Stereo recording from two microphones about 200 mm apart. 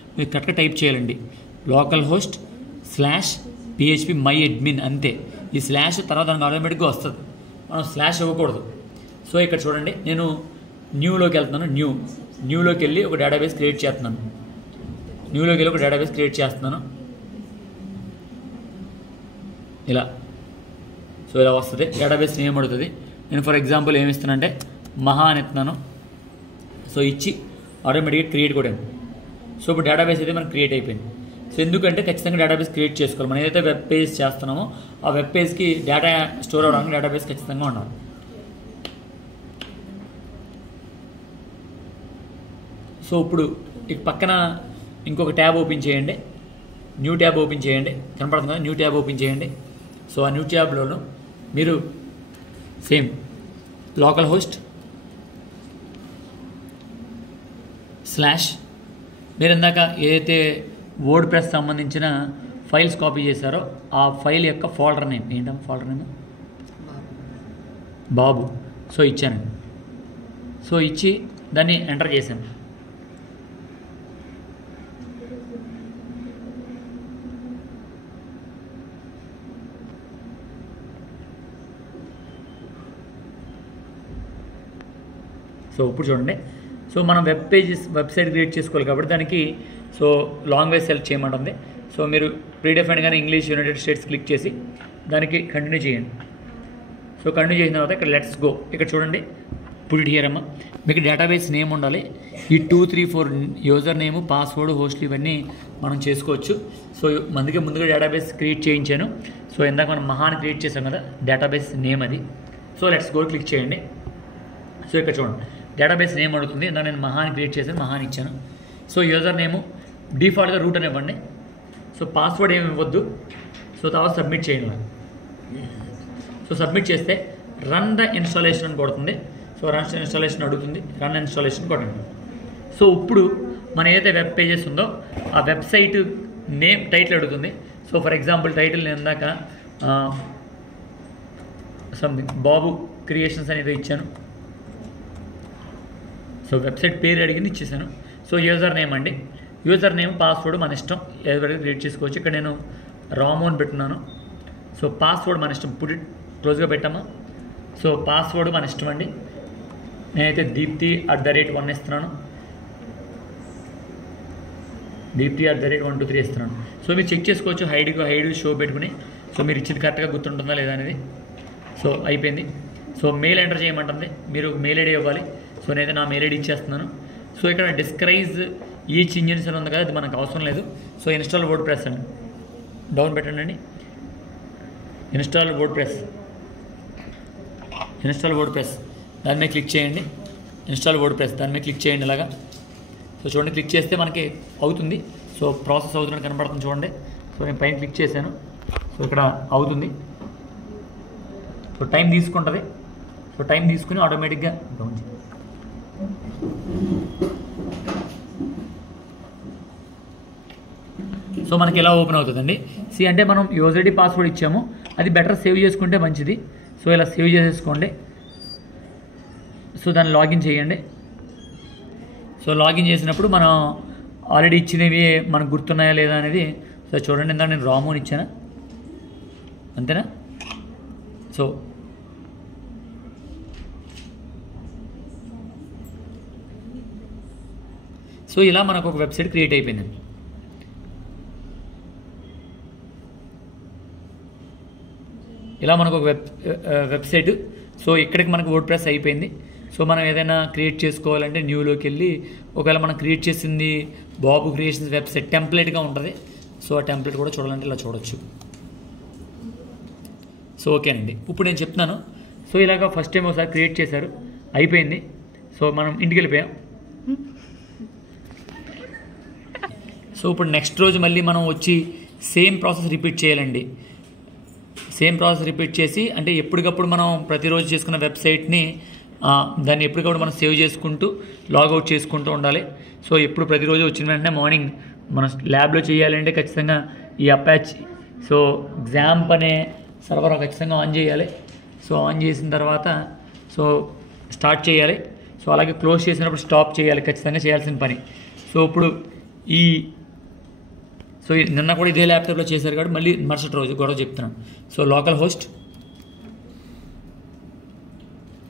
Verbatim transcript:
మీరు కరెక్ట్గా టైప్ చేయాలండి. Local host slash PHP my admin అంతే. ఈ స్లాష్ తర్వాత దానికి ఆటోమేటిక్గా వస్తుంది, మనం స్లాష్ ఇవ్వకూడదు. సో ఇక్కడ చూడండి, నేను న్యూలోకి వెళ్తున్నాను. న్యూ న్యూలోకి వెళ్ళి ఒక డేటాబేస్ క్రియేట్ చేస్తున్నాను. న్యూలోకి వెళ్ళి ఒక డేటాబేస్ క్రియేట్ చేస్తున్నాను ఇలా. సో ఇలా వస్తుంది. డేటాబేస్ నేమ్ అడుగుతుంది. నేను ఫర్ ఎగ్జాంపుల్ ఏమి ఇస్తానంటే మహా అని ఇస్తున్నాను. సో ఇచ్చి ఆటోమేటిక్గా క్రియేట్ కూడా. సో ఇప్పుడు డేటాబేస్ అయితే మనకు క్రియేట్ అయిపోయింది. సో ఎందుకంటే ఖచ్చితంగా డేటాబేస్ క్రియేట్ చేసుకోవాలి. మనం ఏదైతే వెబ్ పేజ్ చేస్తున్నామో ఆ వెబ్ పేజ్కి డేటా స్టోర్ అవ్వడానికి డేటాబేస్ ఖచ్చితంగా ఉండాలి. సో ఇప్పుడు ఇక పక్కన ఇంకొక ట్యాబ్ ఓపెన్ చేయండి. న్యూ ట్యాబ్ ఓపెన్ చేయండి. కనపడుతుంది కదా, న్యూ ట్యాబ్ ఓపెన్ చేయండి. సో ఆ న్యూ ట్యాబ్లోను మీరు సేమ్ లోకల్ హోస్ట్ స్లాష్ మీరు ఇందాక ఏదైతే వర్డ్ ప్రెస్ సంబంధించిన ఫైల్స్ కాపీ చేశారో ఆ ఫైల్ యొక్క ఫోల్డర్ నేమ్ ఏంటమ్మా? ఫోల్డర్ నేమ్ బాబు. సో ఇచ్చానండి. సో ఇచ్చి దాన్ని ఎంటర్ చేశాను. సో ఇప్పుడు చూడండి, సో మనం వెబ్ పేజెస్ వెబ్సైట్ క్రియేట్ చేసుకోవాలి కాబట్టి దానికి సో లాంగ్వేజ్ సెలెక్ట్ చేయమంటుంది. సో మీరు ప్రీడిఫైన్డ్గానే ఇంగ్లీష్ యునైటెడ్ స్టేట్స్ క్లిక్ చేసి దానికి కంటిన్యూ చేయండి. సో కంటిన్యూ చేసిన తర్వాత ఇక్కడ లెట్స్ గో ఇక్కడ చూడండి, పుట్ ఇట్ హియర్ అమ్మ. మీకు డేటాబేస్ నేమ్ ఉండాలి. ఈ two three four user name, password, హోస్ట్లు ఇవన్నీ మనం చేసుకోవచ్చు. సో అందుకే ముందుగా డేటాబేస్ క్రియేట్ చేయించాను. సో ఇందాక మనం మహాని క్రియేట్ చేసాం కదా, డేటాబేస్ నేమ్ అది. సో లెట్స్ గో క్లిక్ చేయండి. సో ఇక్కడ చూడండి, డేటాబేస్ నేమ్ అడుగుతుంది. ఇందాక నేను మహాని క్రియేట్ చేశాను, మహాని ఇచ్చాను. సో యూజర్ నేము డిఫాల్ట్గా రూట్ అని ఇవ్వండి. సో పాస్వర్డ్ ఏమి ఇవ్వద్దు. సో తర్వాత సబ్మిట్ చేయండి. సో సబ్మిట్ చేస్తే రన్ ద ఇన్స్టాలేషన్ అని కొడుతుంది. సో రన్ ఇన్స్టాలేషన్ అడుగుతుంది, రన్ ఇన్స్టాలేషన్ కొట్టండి. సో ఇప్పుడు మన ఏదైతే వెబ్ పేజెస్ ఉందో ఆ వెబ్సైట్ నేమ్ టైటిల్ అడుగుతుంది. సో ఫర్ ఎగ్జాంపుల్ టైటిల్ నేను ఇందాక సంథింగ్ బాబు క్రియేషన్స్ అనేది ఇచ్చాను. సో వెబ్సైట్ పేరు అడిగింది, ఇచ్చేసాను. సో యూజర్ నేమ్ అండి, యూజర్ నేమ్ పాస్వర్డ్ మన ఇష్టం, ఎవరైతే క్రియేట్ చేసుకోవచ్చు. ఇక్కడ నేను రామోన్ పెట్టున్నాను. సో పాస్వర్డ్ మన ఇష్టం, పుట్ ఇట్ క్లోజ్గా పెట్టామా. సో పాస్వర్డ్ మన ఇష్టం అండి. నేనైతే Deepti at the rate one ఇస్తున్నాను. Deepti at the rate one two three ఇస్తున్నాను. సో మీరు చెక్ చేసుకోవచ్చు హైడ్కి హైడ్ షో పెట్టుకుని. సో మీరు ఇచ్చింది కరెక్ట్గా గుర్తుంటుందా లేదా అనేది. సో అయిపోయింది. సో మెయిల్ ఎంటర్ చేయమంటుంది, మీరు మెయిల్ ఐడి ఇవ్వాలి. సో నేనైతే నా మెయిల్ ఐడి ఇచ్చేస్తున్నాను. సో ఇక్కడ డిస్క్రైజ్ ఈచ్ ఇంజిన్స్ అని ఉంది కదా, అది మనకు అవసరం లేదు. సో ఇన్స్టాల్ వర్డ్ ప్రెస్ అండి, డౌన్ పెట్టండి. Install word press install word press దాని మీద క్లిక్ చేయండి. ఇన్స్టాల్ వర్డ్ ప్రెస్ దాని మీద క్లిక్ చేయండి ఇలాగా. సో చూడండి, క్లిక్ చేస్తే మనకి అవుతుంది. సో ప్రాసెస్ అవుతున్నట్టు కనపడుతుంది చూడండి. సో నేను పైన క్లిక్ చేశాను. సో ఇక్కడ అవుతుంది. సో టైం తీసుకుంటుంది. సో టైం తీసుకుని ఆటోమేటిక్గా డౌన్ చేయండి. సో మనకి ఎలా ఓపెన్ అవుతుందండి. సి అంటే మనం యూజర్ ఐడి పాస్వర్డ్ ఇచ్చాము, అది బెటర్ సేవ్ చేసుకుంటే మంచిది. సో ఇలా సేవ్ చేసేసుకోండి. సో దాన్ని లాగిన్ చేయండి. సో లాగిన్ చేసినప్పుడు మనం ఆల్రెడీ ఇచ్చినవి మనకు గుర్తున్నాయా లేదా అనేది సో చూడండి. ఇందా నేను రాము అని ఇచ్చానా, అంతేనా? సో సో ఇలా మనకు ఒక వెబ్సైట్ క్రియేట్ అయిపోయిందండి. ఇలా మనకు ఒక వెబ్ వెబ్సైట్ సో ఇక్కడికి మనకు వర్డ్ ప్రెస్ అయిపోయింది. సో మనం ఏదైనా క్రియేట్ చేసుకోవాలంటే న్యూలోకి వెళ్ళి ఒకవేళ మనం క్రియేట్ చేసింది బాబు క్రియేషన్స్ వెబ్సైట్ టెంప్లెట్గా ఉంటుంది. సో ఆ టెంప్లెట్ కూడా చూడాలంటే ఇలా చూడొచ్చు. సో ఓకేనండి, ఇప్పుడు నేను చెప్తున్నాను. సో ఇలాగ ఫస్ట్ టైం ఒకసారి క్రియేట్ చేశారు, అయిపోయింది. సో మనం ఇంటికి వెళ్ళిపోయాం. సో ఇప్పుడు నెక్స్ట్ రోజు మళ్ళీ మనం వచ్చి సేమ్ ప్రాసెస్ రిపీట్ చేయాలండి. సేమ్ ప్రాసెస్ రిపీట్ చేసి అంటే ఎప్పటికప్పుడు మనం ప్రతిరోజు చేసుకున్న వెబ్సైట్ని దాన్ని ఎప్పటికప్పుడు మనం సేవ్ చేసుకుంటూ లాగౌట్ చేసుకుంటూ ఉండాలి. సో ఎప్పుడు ప్రతిరోజు వచ్చిన వెంటనే మార్నింగ్ మనం ల్యాబ్లో చేయాలంటే ఖచ్చితంగా ఈ అపాచీ సో ఎగ్జాంప్ అనే సర్వర్ ఖచ్చితంగా ఆన్ చేయాలి. సో ఆన్ చేసిన తర్వాత సో స్టార్ట్ చేయాలి. సో అలాగే క్లోజ్ చేసినప్పుడు స్టాప్ చేయాలి, ఖచ్చితంగా చేయాల్సిన పని. సో ఇప్పుడు ఈ సో నిన్న కూడా ఇదే ల్యాప్టాప్లో చేశారు కాబట్టి మళ్ళీ మరుసటి రోజు గొడవ చెప్తున్నాను. So local host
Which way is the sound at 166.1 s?
90° left.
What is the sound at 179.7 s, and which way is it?
Speech, 90° left.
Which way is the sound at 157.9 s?
90° left.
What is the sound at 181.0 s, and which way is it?
Speech, 55° left (ahead or behind).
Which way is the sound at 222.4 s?
40° left (ahead or behind).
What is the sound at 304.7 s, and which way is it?
Speech, 45° left (ahead or behind).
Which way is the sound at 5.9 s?
35° left (ahead or behind).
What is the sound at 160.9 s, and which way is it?
A man's voice, 90° left.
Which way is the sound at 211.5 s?
30° left (ahead or behind).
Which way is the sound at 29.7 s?
30° left (ahead or behind).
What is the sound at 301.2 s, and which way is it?
A man's voice, 50° left (ahead or behind).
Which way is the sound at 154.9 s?
90° left.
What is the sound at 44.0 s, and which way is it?
Speech, 35° left (ahead or behind).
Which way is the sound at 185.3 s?
60° left (ahead or behind).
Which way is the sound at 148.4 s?
90° left.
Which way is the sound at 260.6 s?
40° left (ahead or behind).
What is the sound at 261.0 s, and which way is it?
Speech, 35° left (ahead or behind).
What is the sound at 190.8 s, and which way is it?
A man's voice, 35° left (ahead or behind).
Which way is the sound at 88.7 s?
60° left (ahead or behind).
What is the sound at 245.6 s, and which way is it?
A man's voice, 45° left (ahead or behind).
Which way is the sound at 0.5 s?
40° left (ahead or behind).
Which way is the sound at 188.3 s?
30° left (ahead or behind).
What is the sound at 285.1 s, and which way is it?
Speech, 55° left (ahead or behind).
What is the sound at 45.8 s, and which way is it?
Speech, 30° left (ahead or behind).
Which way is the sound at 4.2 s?
40° left (ahead or behind).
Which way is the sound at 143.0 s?
90° left.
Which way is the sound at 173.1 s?
90° left.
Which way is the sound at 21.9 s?
35° left (ahead or behind).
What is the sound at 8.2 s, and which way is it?
A man's voice, 30° left (ahead or behind).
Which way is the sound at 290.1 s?
55° left (ahead or behind).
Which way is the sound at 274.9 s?
45° left (ahead or behind).